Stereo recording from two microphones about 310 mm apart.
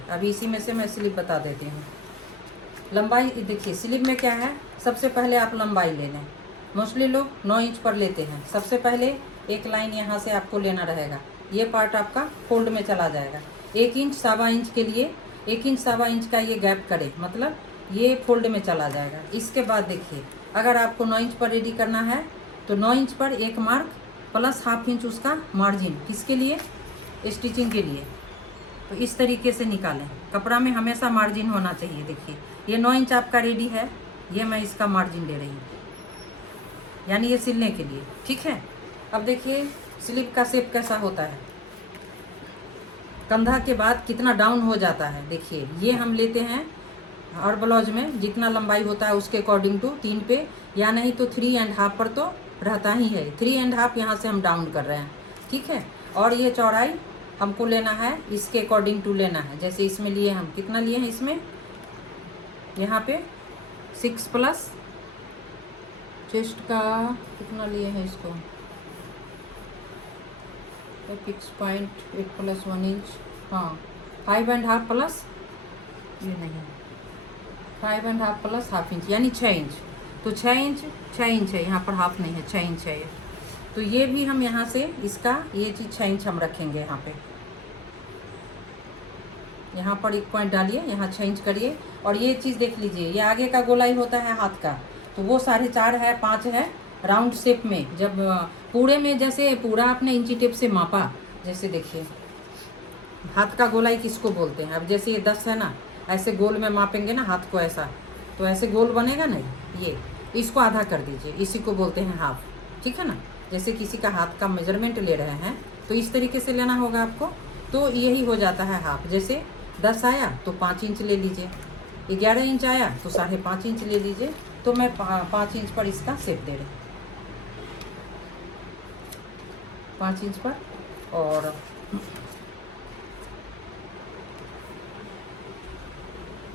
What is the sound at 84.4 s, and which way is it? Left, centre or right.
A woman's voice, centre.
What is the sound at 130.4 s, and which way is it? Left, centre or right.
A woman's voice, centre.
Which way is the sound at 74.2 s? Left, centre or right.
Centre.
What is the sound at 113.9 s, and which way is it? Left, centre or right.
A woman's voice, centre.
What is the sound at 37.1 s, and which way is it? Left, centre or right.
A woman's voice, centre.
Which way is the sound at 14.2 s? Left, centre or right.
Centre.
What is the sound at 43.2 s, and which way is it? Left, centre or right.
A woman's voice, centre.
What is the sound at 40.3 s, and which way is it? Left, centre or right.
A woman's voice, centre.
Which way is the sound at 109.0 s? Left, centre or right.
Centre.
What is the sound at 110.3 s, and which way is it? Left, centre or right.
A woman's voice, centre.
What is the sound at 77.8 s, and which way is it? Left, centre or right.
A woman's voice, centre.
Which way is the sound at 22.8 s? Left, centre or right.
Centre.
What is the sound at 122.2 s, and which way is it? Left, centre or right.
A woman's voice, centre.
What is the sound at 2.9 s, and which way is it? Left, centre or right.
A woman's voice, centre.